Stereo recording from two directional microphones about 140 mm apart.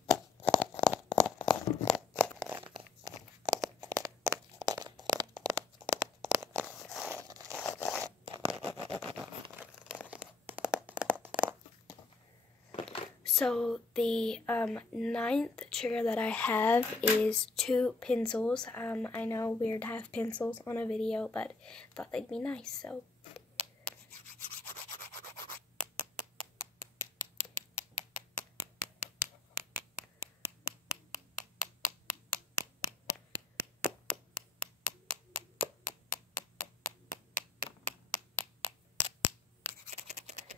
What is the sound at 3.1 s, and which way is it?
Crunch, 25° right (ahead or behind).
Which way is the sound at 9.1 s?
5° right (ahead or behind).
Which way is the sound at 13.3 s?
5° left (ahead or behind).